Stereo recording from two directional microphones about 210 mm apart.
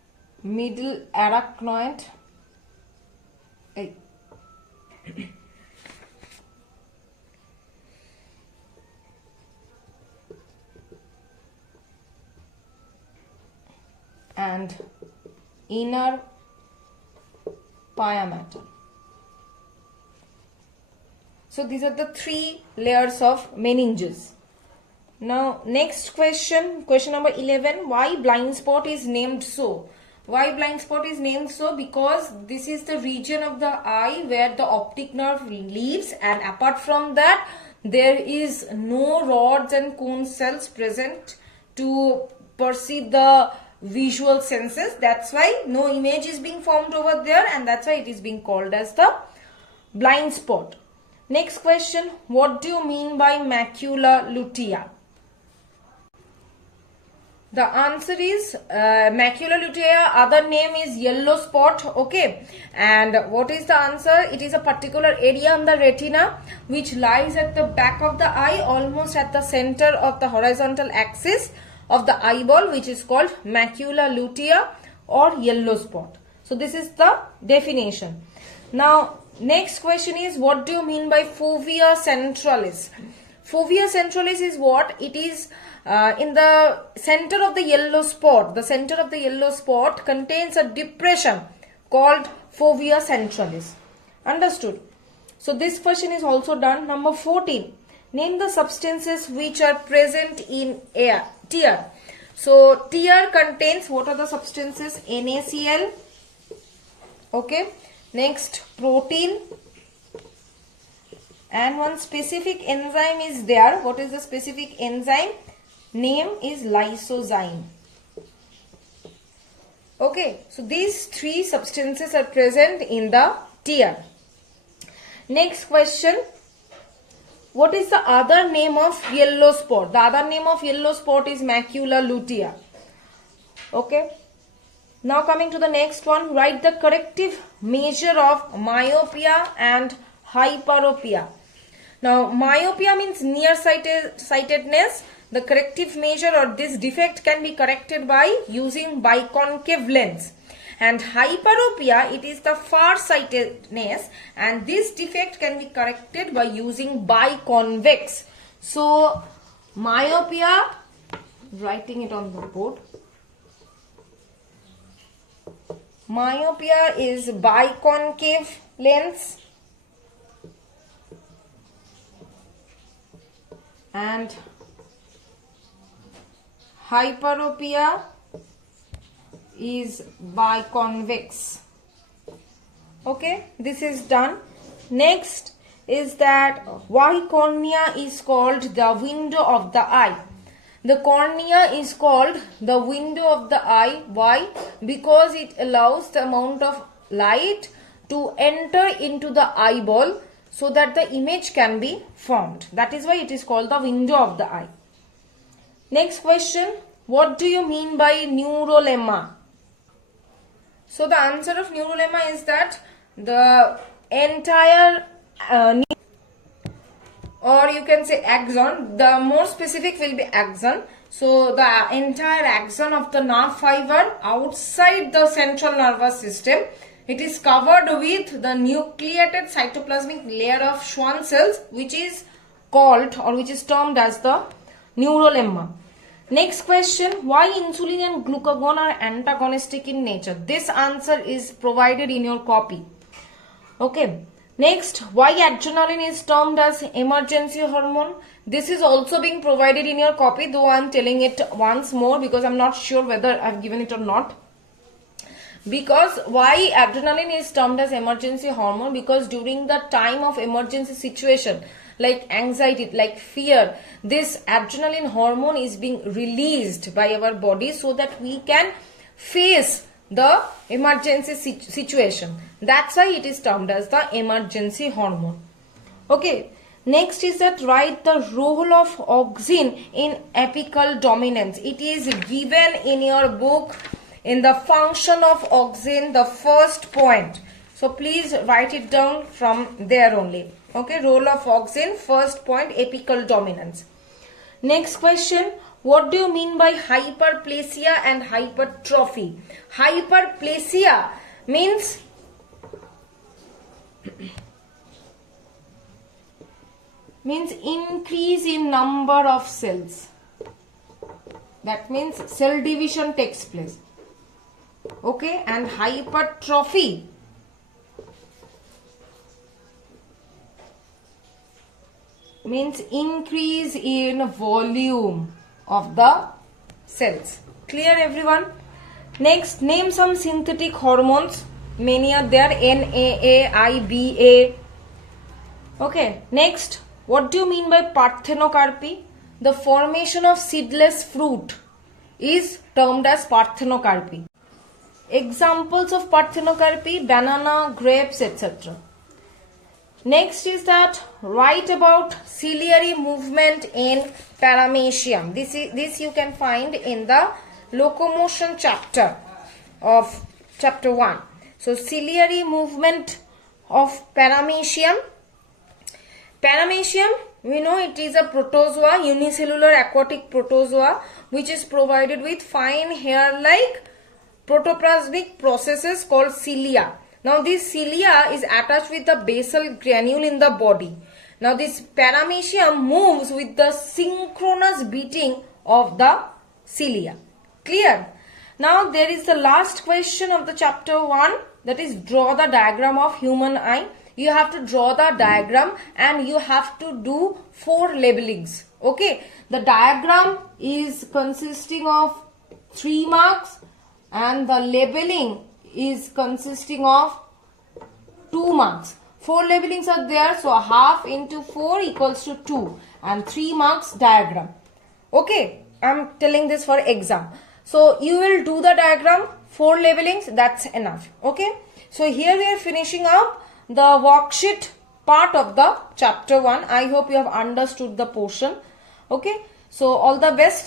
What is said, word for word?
Middle arachnoid, এই and inner pia mater. So these are the three layers of meninges. Now next question, question number eleven, why blind spot is named so? Why blind spot is named so? Because this is the region of the eye where the optic nerve leaves, and apart from that there is no rods and cone cells present to perceive the visual senses. That's why no image is being formed over there, and that's why it is being called as the blind spot. Next question, what do you mean by macula lutea? The answer is uh, macula lutea, other name is yellow spot. Okay, and what is the answer? It is a particular area on the retina which lies at the back of the eye, almost at the center of the horizontal axis of the eyeball, which is called macula lutea or yellow spot. So this is the definition. Now next question is, what do you mean by fovea centralis? Fovea centralis is what? It is uh, in the center of the yellow spot. The center of the yellow spot contains a depression called fovea centralis. Understood? So this question is also done. Number fourteen, name the substances which are present in air. Tear. So tear contains, what are the substances? N A C L. Okay. Next, protein. And one specific enzyme is there. What is the specific enzyme? Name is lysozyme. Okay. So these three substances are present in the tear. Next question. What is the other name of yellow spot? The other name of yellow spot is macula lutea. Okay. Now coming to the next one, write the corrective measure of myopia and hyperopia. Now myopia means nearsightedness. The corrective measure or this defect can be corrected by using biconcave lens. And hyperopia, it is the farsightedness, and this defect can be corrected by using biconvex. So myopia, writing it on the board, myopia is biconcave lens, and hyperopia is biconvex. Okay, this is done. Next is that why cornea is called the window of the eye. The cornea is called the window of the eye. Why? Because it allows the amount of light to enter into the eyeball so that the image can be formed. That is why it is called the window of the eye. Next question, what do you mean by neurolemma? So the answer of neurolemma is that the entire uh, or you can say axon. The more specific will be axon. So the entire axon of the nerve fiber outside the central nervous system, it is covered with the nucleated cytoplasmic layer of Schwann cells, which is called or which is termed as the neurolemma. Next question, why insulin and glucagon are antagonistic in nature? This answer is provided in your copy. Okay. Next, why adrenaline is termed as emergency hormone? This is also being provided in your copy, though I am telling it once more because I am not sure whether I have given it or not. Because why adrenaline is termed as emergency hormone? Because during the time of emergency situation, like anxiety, like fear, this adrenaline hormone is being released by our body so that we can face the emergency situation. That's why it is termed as the emergency hormone. Okay. Next is that write the role of auxin in apical dominance. It is given in your book in the function of auxin, the first point. So please write it down from there only. Okay, role of auxin, first point, apical dominance. Next question, what do you mean by hyperplasia and hypertrophy? Hyperplasia means means increase in number of cells. That means cell division takes place. Okay, and hypertrophy means increase in volume of the cells. Clear everyone? Next, name some synthetic hormones. Many are there, N A A, I B A. Okay, next, what do you mean by parthenocarpy? The formation of seedless fruit is termed as parthenocarpy. Examples of parthenocarpy, banana, grapes, et cetera. Next is that write about ciliary movement in paramecium. This is this you can find in the locomotion chapter of chapter one. So ciliary movement of paramecium. Paramecium, we know it is a protozoa, unicellular aquatic protozoa, which is provided with fine hair-like protoplasmic processes called cilia. Now this cilia is attached with the basal granule in the body. Now this paramecium moves with the synchronous beating of the cilia. Clear? Now there is the last question of the chapter one, that is draw the diagram of human eye. You have to draw the diagram and you have to do four labelings. Okay, the diagram is consisting of three marks and the labeling is consisting of two marks. Four labelings are there, so half into four equals to two and three marks diagram. Okay, I am telling this for exam. So you will do the diagram, four labelings, that's enough. Okay, so here we are finishing up the worksheet part of the chapter one. I hope you have understood the portion. Okay, so all the best.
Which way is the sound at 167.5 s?
50° left (ahead or behind).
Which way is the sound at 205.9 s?
35° left (ahead or behind).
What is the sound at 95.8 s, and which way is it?
A woman's voice, 35° left (ahead or behind).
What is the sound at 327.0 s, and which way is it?
A woman's voice, 45° left (ahead or behind).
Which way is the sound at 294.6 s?
35° left (ahead or behind).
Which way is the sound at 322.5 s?
35° left (ahead or behind).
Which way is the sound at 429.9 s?
35° left (ahead or behind).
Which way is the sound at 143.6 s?
50° left (ahead or behind).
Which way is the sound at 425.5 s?
40° left (ahead or behind).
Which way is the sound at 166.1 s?
40° left (ahead or behind).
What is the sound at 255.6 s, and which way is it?
A woman's voice, 45° left (ahead or behind).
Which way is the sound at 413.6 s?
35° left (ahead or behind).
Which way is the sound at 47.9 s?
45° left (ahead or behind).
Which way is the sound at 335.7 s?
35° left (ahead or behind).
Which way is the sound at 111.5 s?
40° left (ahead or behind).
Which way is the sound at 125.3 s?
40° left (ahead or behind).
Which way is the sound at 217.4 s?
55° left (ahead or behind).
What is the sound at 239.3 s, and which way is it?
A woman's voice, 45° left (ahead or behind).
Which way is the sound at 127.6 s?
40° left (ahead or behind).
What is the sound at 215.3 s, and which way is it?
A woman's voice, 30° left (ahead or behind).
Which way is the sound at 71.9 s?
45° left (ahead or behind).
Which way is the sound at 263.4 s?
45° left (ahead or behind).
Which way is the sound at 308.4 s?
35° left (ahead or behind).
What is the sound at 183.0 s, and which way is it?
A woman's voice, 40° left (ahead or behind).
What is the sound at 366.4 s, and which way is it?
A woman's voice, 50° left (ahead or behind).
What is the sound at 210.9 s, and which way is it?
A woman's voice, 45° left (ahead or behind).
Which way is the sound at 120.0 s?
55° left (ahead or behind).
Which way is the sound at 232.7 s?
40° left (ahead or behind).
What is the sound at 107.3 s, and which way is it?
A woman's voice, 45° left (ahead or behind).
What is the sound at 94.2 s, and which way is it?
A woman's voice, 40° left (ahead or behind).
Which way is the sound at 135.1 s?
35° left (ahead or behind).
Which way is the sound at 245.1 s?
35° left (ahead or behind).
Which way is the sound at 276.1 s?
35° left (ahead or behind).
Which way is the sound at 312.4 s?
30° left (ahead or behind).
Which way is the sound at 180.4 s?
35° left (ahead or behind).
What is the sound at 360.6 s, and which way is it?
A woman's voice, 45° left (ahead or behind).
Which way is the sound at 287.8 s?
45° left (ahead or behind).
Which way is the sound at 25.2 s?
40° left (ahead or behind).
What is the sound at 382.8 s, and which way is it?
A woman's voice, 45° left (ahead or behind).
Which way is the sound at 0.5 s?
35° left (ahead or behind).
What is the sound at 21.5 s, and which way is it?
Speech, 45° left (ahead or behind).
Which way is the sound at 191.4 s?
45° left (ahead or behind).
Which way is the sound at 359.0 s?
45° left (ahead or behind).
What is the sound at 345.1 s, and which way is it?
A woman's voice, 35° left (ahead or behind).